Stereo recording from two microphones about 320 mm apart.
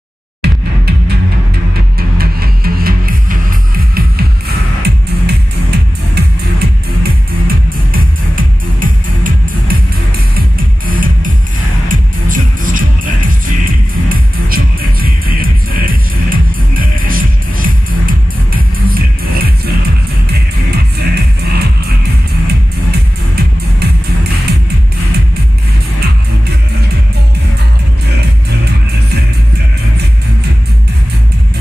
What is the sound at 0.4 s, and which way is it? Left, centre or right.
Music, right.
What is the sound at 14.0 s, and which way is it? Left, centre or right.
Music, right.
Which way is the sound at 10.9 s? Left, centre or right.
Right.